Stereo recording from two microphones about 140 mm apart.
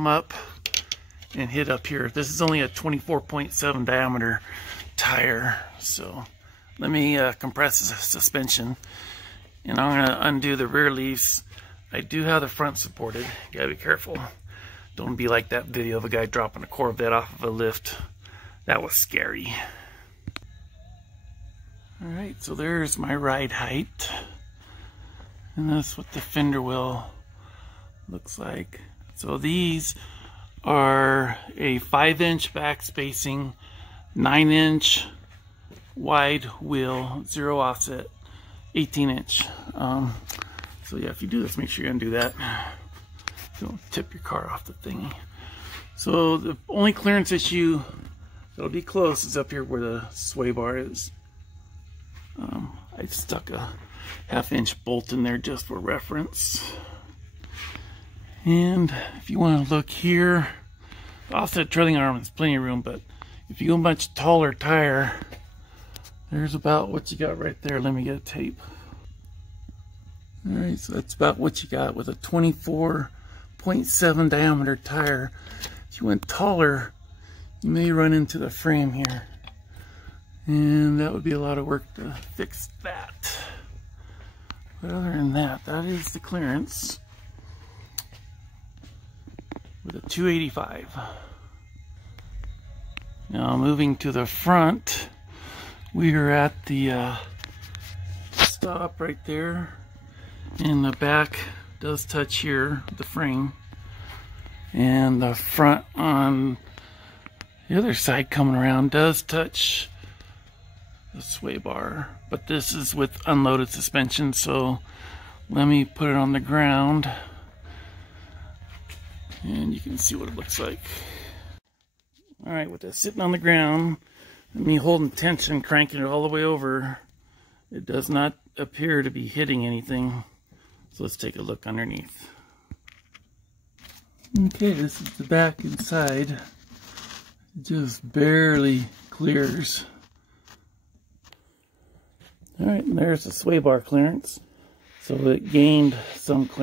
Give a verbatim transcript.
up and hit up here. This is only a twenty-four point seven diameter tire. So let me uh, compress the suspension, and I'm going to undo the rear leaves. I do have the front supported. You gotta be careful. Don't be like that video of a guy dropping a Corvette off of a lift. That was scary. Alright, so there's my ride height. And that's what the fender well looks like. So these are a five inch back spacing, nine inch wide wheel, zero offset, eighteen inch. Um, so yeah, if you do this, make sure you undo that. Don't tip your car off the thingy. So the only clearance issue that'll be close is up here where the sway bar is. Um, I stuck a half inch bolt in there just for reference. And if you want to look here, the offset trailing arm is plenty of room, but if you go much taller tire, there's about what you got right there. Let me get a tape. Alright, so that's about what you got with a twenty-four point seven diameter tire. If you went taller, you may run into the frame here, and that would be a lot of work to fix that. But other than that, that is the clearance with a two eighty-five. Now moving to the front, we are at the uh, stop right there, and the back does touch here, the frame, and the front on the other side coming around does touch the sway bar, but this is with unloaded suspension. So let me put it on the ground and you can see what it looks like. Alright, with that sitting on the ground and me holding tension, cranking it all the way over, it does not appear to be hitting anything. So let's take a look underneath. Okay, this is the back inside. It just barely clears. Alright, and there's the sway bar clearance. So it gained some clearance.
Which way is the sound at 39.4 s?
25° left (ahead or behind).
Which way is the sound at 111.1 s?
5° right (ahead or behind).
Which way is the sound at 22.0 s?
Centre (ahead or behind).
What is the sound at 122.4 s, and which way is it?
Speech, 25° right (ahead or behind).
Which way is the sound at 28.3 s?
Centre (ahead or behind).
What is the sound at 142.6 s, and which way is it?
Speech, 30° right (ahead or behind).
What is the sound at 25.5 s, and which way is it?
Speech, 10° left (ahead or behind).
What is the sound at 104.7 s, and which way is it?
Speech, 15° left (ahead or behind).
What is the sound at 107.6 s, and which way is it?
Speech, 5° right (ahead or behind).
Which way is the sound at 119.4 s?
Centre (ahead or behind).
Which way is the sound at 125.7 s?
35° right (ahead or behind).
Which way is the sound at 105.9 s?
Centre (ahead or behind).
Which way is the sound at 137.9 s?
25° right (ahead or behind).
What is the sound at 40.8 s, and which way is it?
Speech, 10° left (ahead or behind).